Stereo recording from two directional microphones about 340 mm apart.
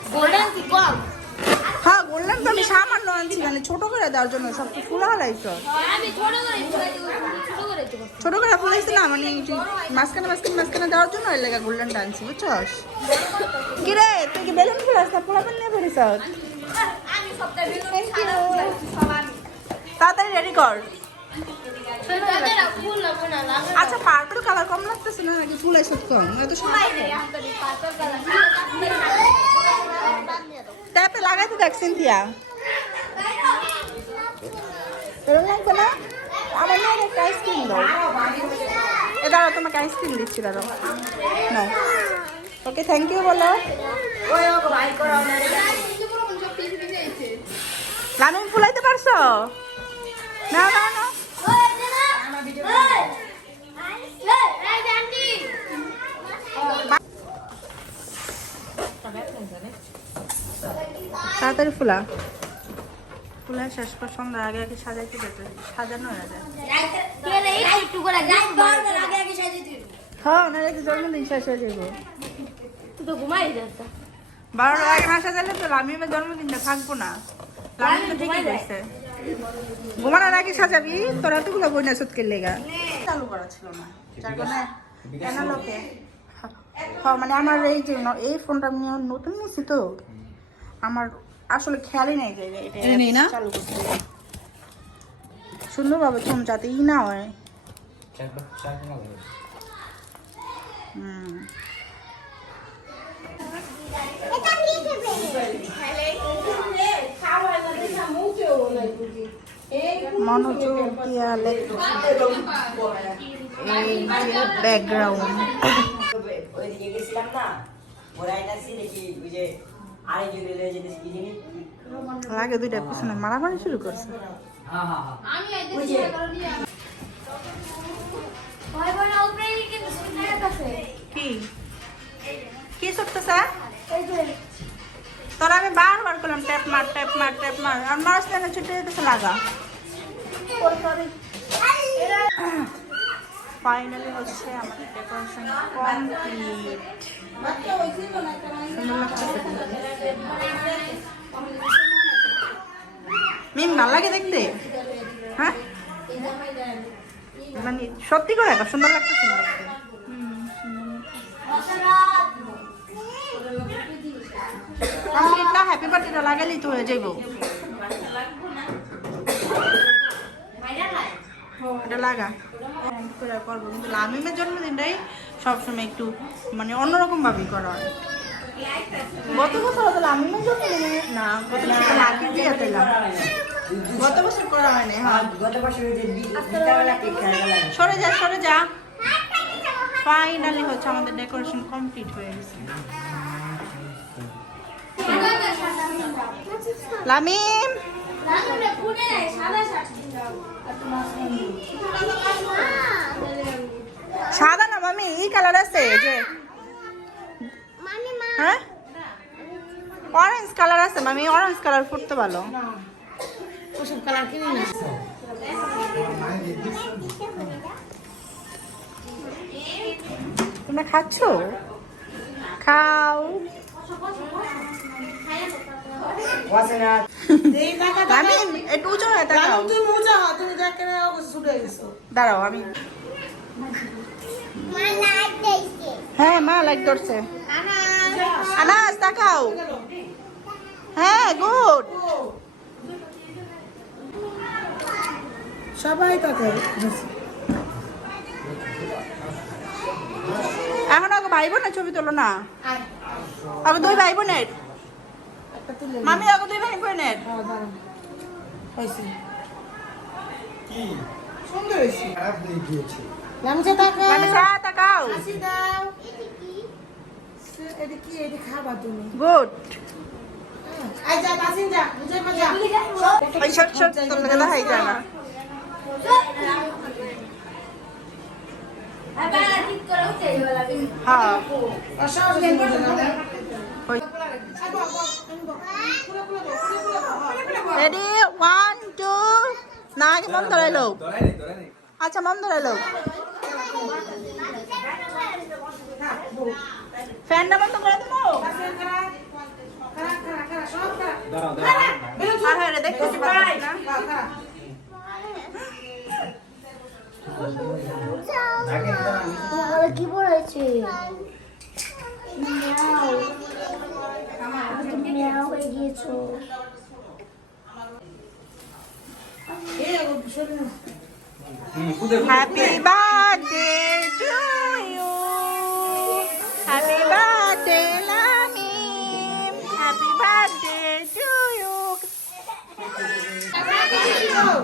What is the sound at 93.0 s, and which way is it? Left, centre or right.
Speech, left.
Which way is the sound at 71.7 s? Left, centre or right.
Centre.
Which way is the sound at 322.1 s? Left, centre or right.
Centre.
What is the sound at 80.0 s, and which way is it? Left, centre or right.
A woman's voice, centre.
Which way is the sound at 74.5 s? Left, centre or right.
Centre.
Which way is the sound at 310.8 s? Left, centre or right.
Centre.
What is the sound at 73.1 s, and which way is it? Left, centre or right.
A woman's voice, centre.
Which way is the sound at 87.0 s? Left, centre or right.
Centre.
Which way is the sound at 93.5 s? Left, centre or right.
Centre.